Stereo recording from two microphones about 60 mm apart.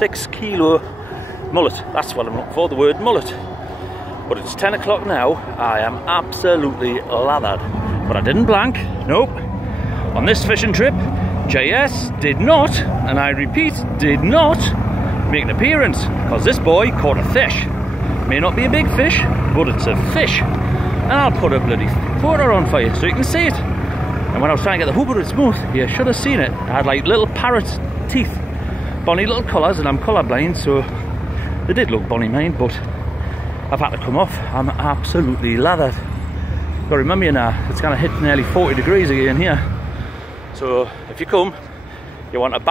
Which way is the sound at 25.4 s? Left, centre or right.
Left.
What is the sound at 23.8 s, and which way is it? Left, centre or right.
Vehicle, centre.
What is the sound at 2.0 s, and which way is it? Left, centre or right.
Speech, centre.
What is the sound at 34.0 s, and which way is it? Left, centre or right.
Speech, left.